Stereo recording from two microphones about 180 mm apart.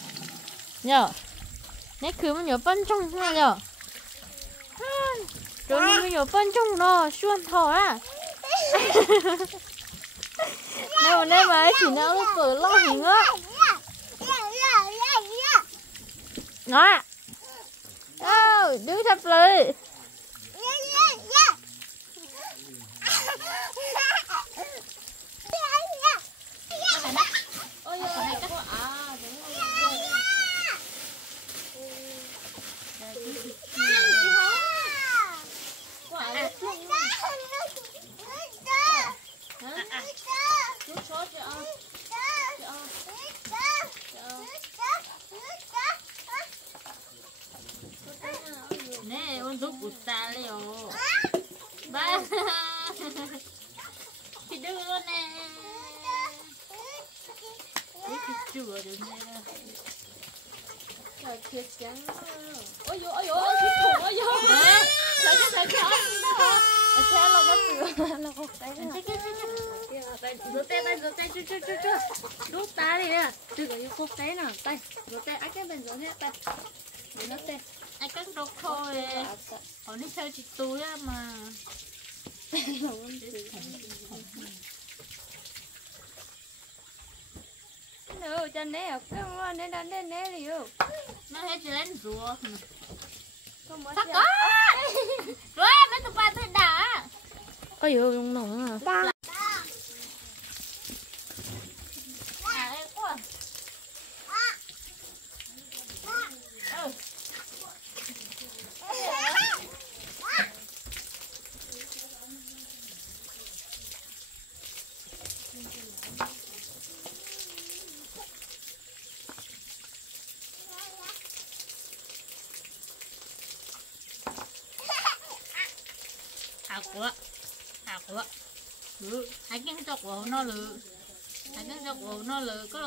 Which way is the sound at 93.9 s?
10° right (ahead or behind).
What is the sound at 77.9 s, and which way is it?
Speech, 5° right (ahead or behind).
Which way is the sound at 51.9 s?
5° right (ahead or behind).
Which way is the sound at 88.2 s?
5° left (ahead or behind).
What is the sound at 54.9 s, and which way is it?
Child singing, 5° right (ahead or behind).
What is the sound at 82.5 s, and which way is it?
Speech, 45° left (ahead or behind).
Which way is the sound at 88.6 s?
5° left (ahead or behind).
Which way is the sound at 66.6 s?
55° left (ahead or behind).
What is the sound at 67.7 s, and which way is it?
Speech, 5° right (ahead or behind).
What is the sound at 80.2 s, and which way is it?
Speech, 10° right (ahead or behind).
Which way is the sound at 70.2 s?
60° left (ahead or behind).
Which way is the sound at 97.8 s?
40° left (ahead or behind).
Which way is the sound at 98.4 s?
15° left (ahead or behind).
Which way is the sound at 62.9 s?
20° right (ahead or behind).